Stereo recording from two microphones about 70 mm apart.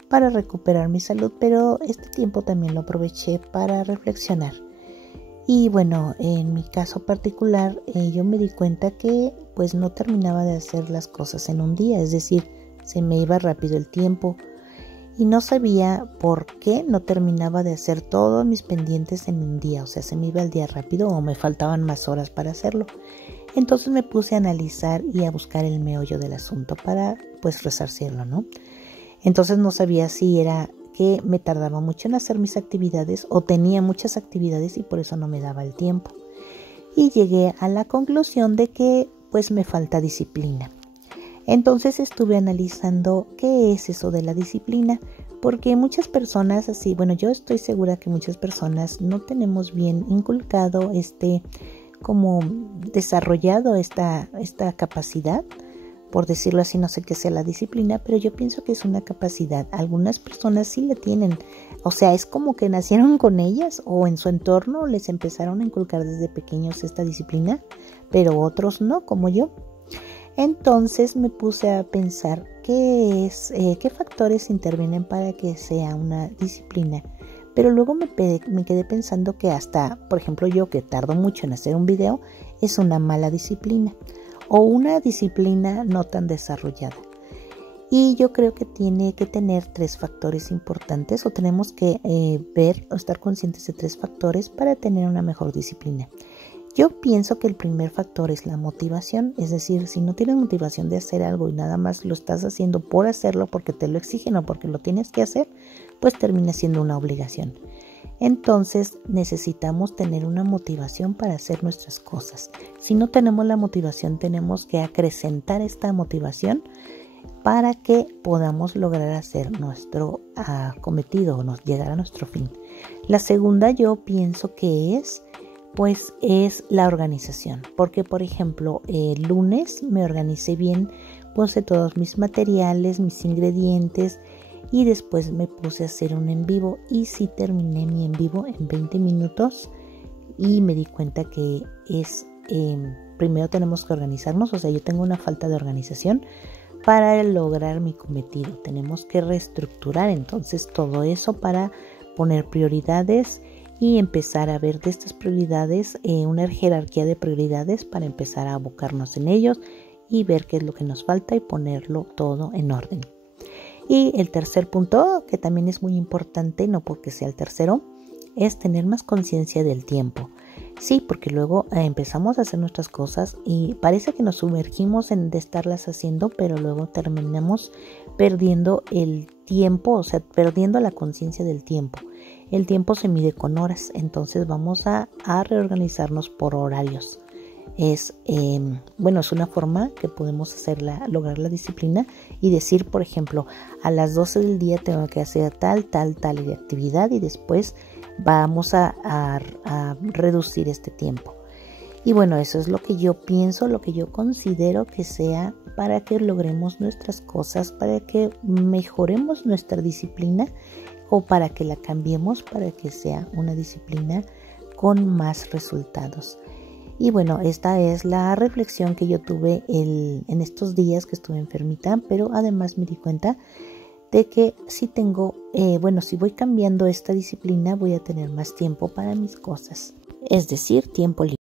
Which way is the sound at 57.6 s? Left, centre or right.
Right.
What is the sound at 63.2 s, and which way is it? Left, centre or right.
A woman's voice, right.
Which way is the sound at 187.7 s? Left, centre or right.
Right.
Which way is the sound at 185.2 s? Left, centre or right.
Right.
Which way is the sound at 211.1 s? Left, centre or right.
Right.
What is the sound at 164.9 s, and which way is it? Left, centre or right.
A woman's voice, right.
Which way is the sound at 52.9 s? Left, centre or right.
Right.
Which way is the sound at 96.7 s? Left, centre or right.
Right.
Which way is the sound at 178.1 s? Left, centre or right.
Right.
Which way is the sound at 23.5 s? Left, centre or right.
Right.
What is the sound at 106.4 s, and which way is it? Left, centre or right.
Speech, right.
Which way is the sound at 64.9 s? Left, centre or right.
Right.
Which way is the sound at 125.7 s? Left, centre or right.
Right.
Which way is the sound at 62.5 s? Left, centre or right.
Right.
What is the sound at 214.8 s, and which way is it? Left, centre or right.
Speech, right.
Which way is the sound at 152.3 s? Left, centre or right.
Right.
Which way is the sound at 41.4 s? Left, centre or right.
Right.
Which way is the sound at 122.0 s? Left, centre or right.
Right.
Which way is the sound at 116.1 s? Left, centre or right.
Right.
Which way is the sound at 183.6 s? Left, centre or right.
Right.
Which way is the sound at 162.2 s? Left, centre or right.
Right.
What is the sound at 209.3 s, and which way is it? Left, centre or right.
Speech, right.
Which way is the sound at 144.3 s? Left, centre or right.
Right.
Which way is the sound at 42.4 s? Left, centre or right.
Right.